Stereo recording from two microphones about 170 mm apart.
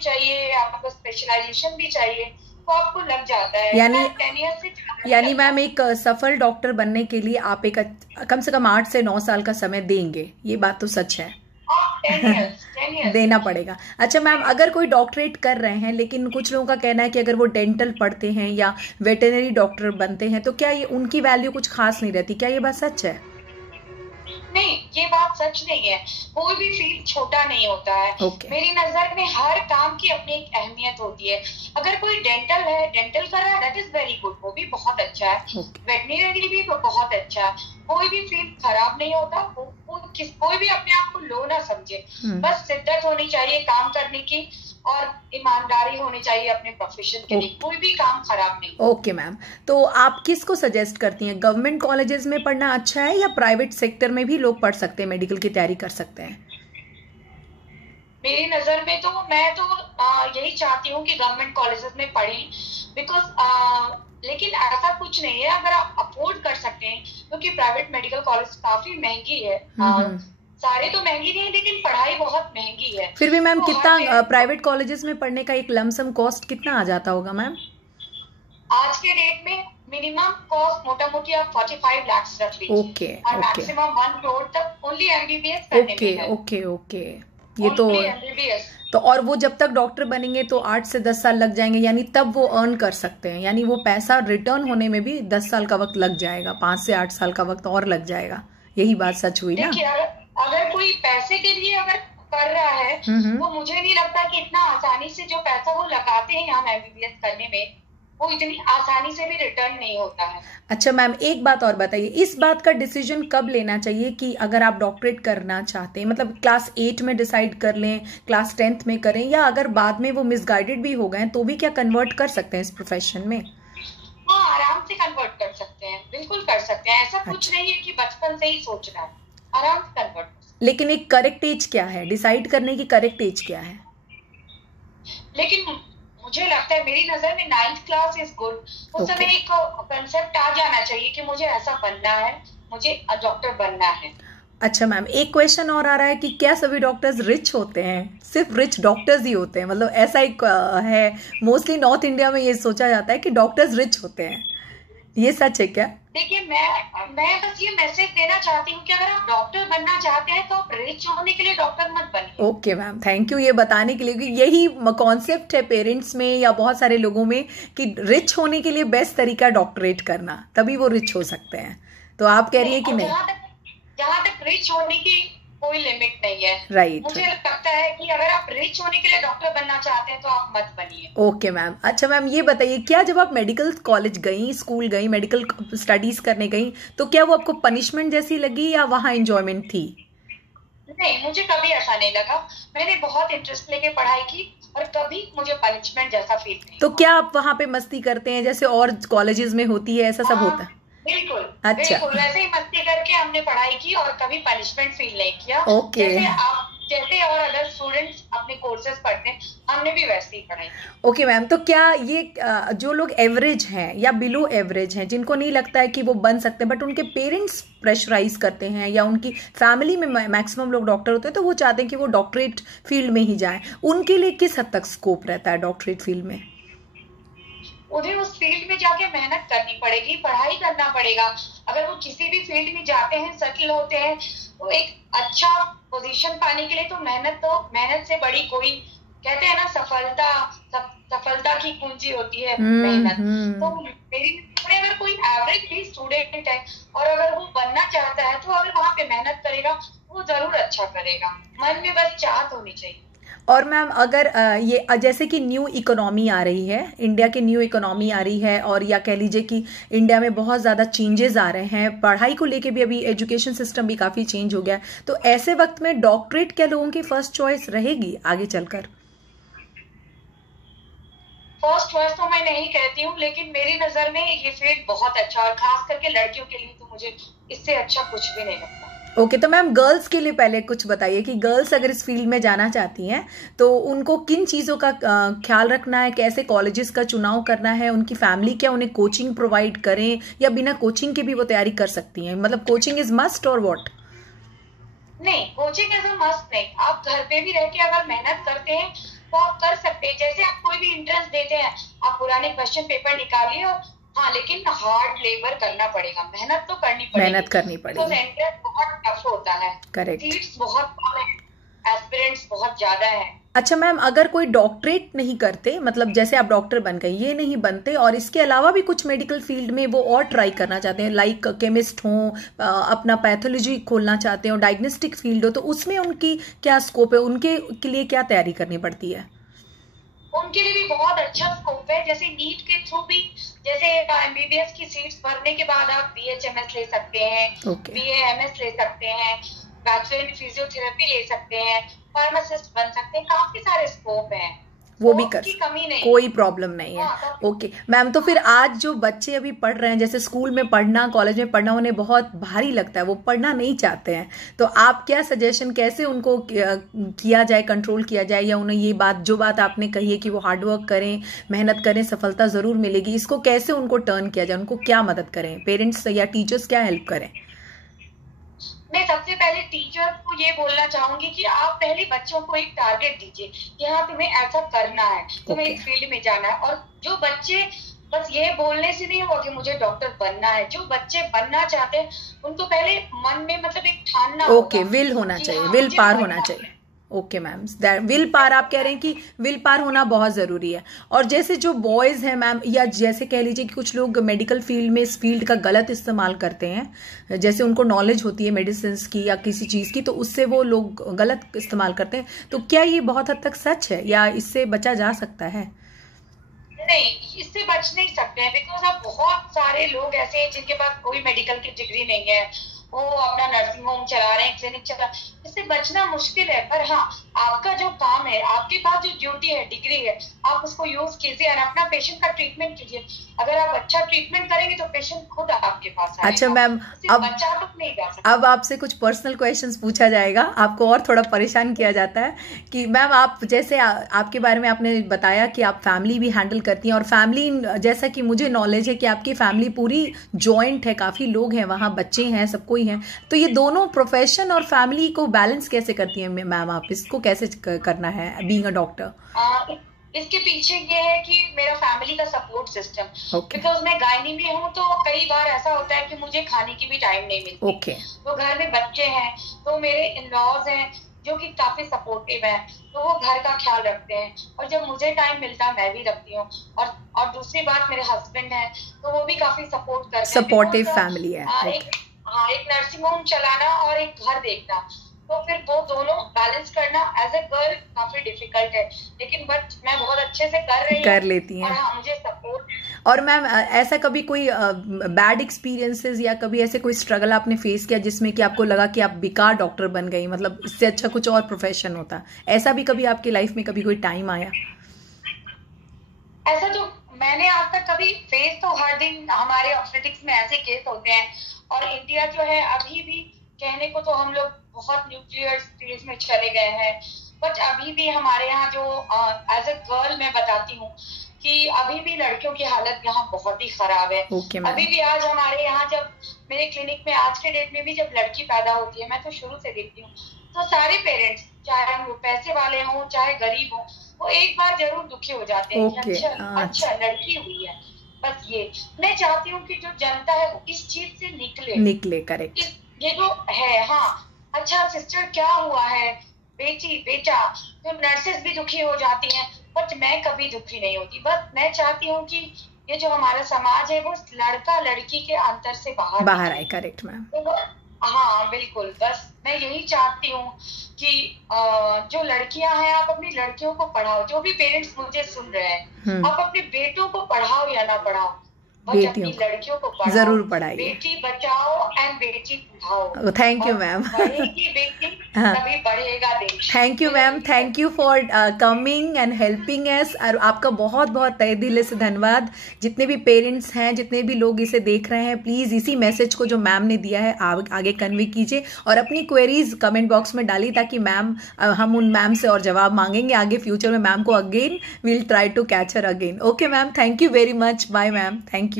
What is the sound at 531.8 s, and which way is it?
A woman's voice, 15° left (ahead or behind).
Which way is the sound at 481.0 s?
15° left (ahead or behind).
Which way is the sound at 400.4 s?
20° left (ahead or behind).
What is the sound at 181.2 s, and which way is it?
Speech, 15° left (ahead or behind).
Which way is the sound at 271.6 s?
30° left (ahead or behind).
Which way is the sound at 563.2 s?
15° left (ahead or behind).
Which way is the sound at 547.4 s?
30° left (ahead or behind).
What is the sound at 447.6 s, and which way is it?
Speech, 15° left (ahead or behind).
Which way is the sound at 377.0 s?
30° left (ahead or behind).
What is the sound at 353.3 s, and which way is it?
A woman's voice, 15° left (ahead or behind).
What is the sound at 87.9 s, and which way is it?
A woman's voice, 35° left (ahead or behind).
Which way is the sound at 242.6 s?
20° left (ahead or behind).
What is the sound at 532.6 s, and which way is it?
A woman's voice, 30° left (ahead or behind).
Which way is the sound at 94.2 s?
15° left (ahead or behind).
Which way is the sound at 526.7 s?
35° left (ahead or behind).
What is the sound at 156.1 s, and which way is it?
A woman's voice, 30° left (ahead or behind).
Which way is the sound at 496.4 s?
30° left (ahead or behind).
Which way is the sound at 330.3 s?
30° left (ahead or behind).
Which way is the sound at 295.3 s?
30° left (ahead or behind).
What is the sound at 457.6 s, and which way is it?
Speech, 15° left (ahead or behind).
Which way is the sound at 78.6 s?
30° left (ahead or behind).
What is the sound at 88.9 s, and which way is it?
Speech, 15° left (ahead or behind).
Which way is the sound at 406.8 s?
30° left (ahead or behind).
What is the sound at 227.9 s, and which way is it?
A woman's voice, 30° left (ahead or behind).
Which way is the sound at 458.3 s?
30° left (ahead or behind).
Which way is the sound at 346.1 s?
15° left (ahead or behind).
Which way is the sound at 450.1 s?
30° left (ahead or behind).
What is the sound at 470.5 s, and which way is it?
Speech, 15° left (ahead or behind).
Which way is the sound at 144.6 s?
15° left (ahead or behind).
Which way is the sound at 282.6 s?
15° left (ahead or behind).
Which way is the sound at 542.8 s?
30° left (ahead or behind).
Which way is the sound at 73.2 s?
20° left (ahead or behind).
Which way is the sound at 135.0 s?
30° left (ahead or behind).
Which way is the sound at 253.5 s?
15° left (ahead or behind).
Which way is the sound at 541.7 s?
30° left (ahead or behind).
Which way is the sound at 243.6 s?
30° left (ahead or behind).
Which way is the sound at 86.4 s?
15° left (ahead or behind).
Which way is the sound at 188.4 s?
15° left (ahead or behind).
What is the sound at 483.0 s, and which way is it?
A woman's voice, 15° left (ahead or behind).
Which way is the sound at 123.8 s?
30° left (ahead or behind).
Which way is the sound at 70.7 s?
30° left (ahead or behind).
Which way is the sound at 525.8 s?
20° left (ahead or behind).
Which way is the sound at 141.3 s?
30° left (ahead or behind).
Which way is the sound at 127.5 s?
30° left (ahead or behind).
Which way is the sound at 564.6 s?
30° left (ahead or behind).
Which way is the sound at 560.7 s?
30° left (ahead or behind).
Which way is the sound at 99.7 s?
30° left (ahead or behind).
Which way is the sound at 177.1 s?
30° left (ahead or behind).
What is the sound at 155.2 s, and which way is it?
A woman's voice, 15° left (ahead or behind).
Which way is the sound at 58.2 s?
30° left (ahead or behind).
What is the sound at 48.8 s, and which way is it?
A woman's voice, 15° left (ahead or behind).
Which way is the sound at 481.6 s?
30° left (ahead or behind).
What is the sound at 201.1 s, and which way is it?
A woman's voice, 30° left (ahead or behind).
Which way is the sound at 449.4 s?
30° left (ahead or behind).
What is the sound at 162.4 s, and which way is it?
A woman's voice, 15° left (ahead or behind).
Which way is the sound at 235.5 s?
30° left (ahead or behind).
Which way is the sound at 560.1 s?
20° left (ahead or behind).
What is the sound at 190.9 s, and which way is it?
A woman's voice, 30° left (ahead or behind).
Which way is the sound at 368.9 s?
30° left (ahead or behind).